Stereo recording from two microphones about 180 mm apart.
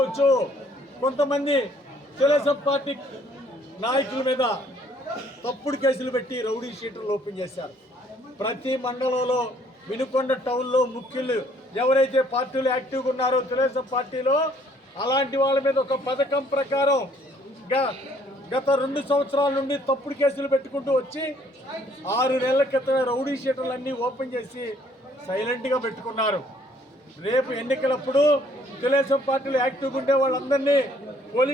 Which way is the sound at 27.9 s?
20° left (ahead or behind).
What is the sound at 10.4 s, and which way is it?
A man's voice, 35° left (ahead or behind).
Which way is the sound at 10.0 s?
10° left (ahead or behind).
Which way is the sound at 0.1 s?
35° left (ahead or behind).